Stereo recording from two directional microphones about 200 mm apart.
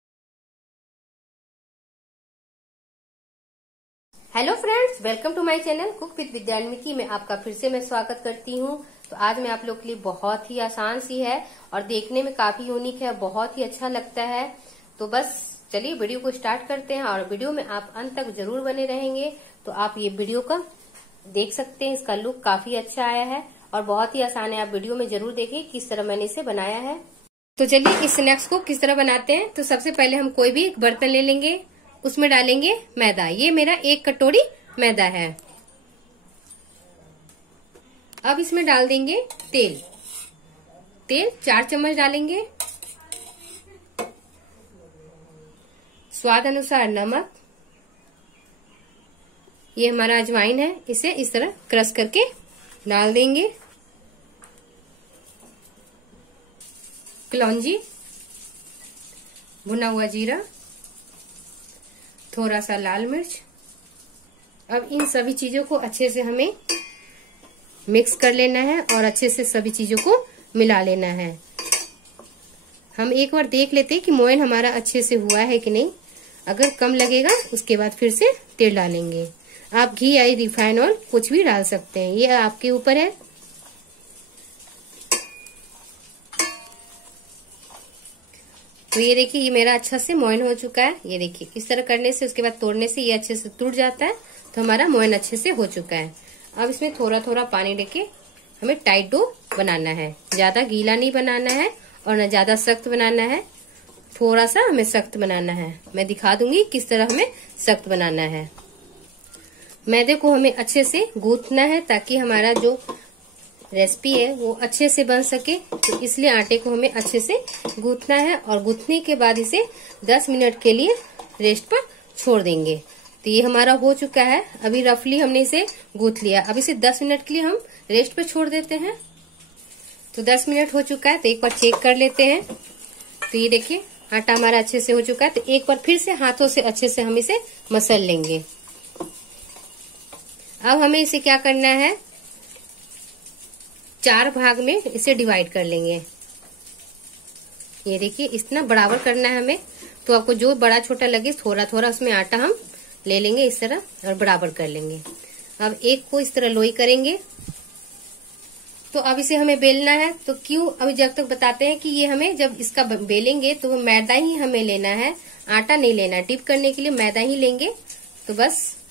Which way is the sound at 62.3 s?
45° right (ahead or behind).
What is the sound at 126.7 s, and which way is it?
Speech, 40° right (ahead or behind).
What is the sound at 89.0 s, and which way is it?
Speech, 45° right (ahead or behind).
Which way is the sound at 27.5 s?
40° right (ahead or behind).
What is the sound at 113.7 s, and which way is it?
Speech, 45° right (ahead or behind).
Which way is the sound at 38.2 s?
45° right (ahead or behind).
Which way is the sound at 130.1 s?
45° right (ahead or behind).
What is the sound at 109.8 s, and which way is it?
Speech, 45° right (ahead or behind).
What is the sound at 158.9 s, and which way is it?
A woman's voice, 40° right (ahead or behind).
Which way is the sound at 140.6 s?
40° right (ahead or behind).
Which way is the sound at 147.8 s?
45° right (ahead or behind).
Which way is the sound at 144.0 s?
45° right (ahead or behind).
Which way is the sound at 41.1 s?
45° right (ahead or behind).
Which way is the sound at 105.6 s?
45° right (ahead or behind).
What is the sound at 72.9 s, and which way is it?
Speech, 50° right (ahead or behind).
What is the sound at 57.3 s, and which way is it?
A woman's voice, 45° right (ahead or behind).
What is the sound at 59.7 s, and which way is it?
A woman's voice, 45° right (ahead or behind).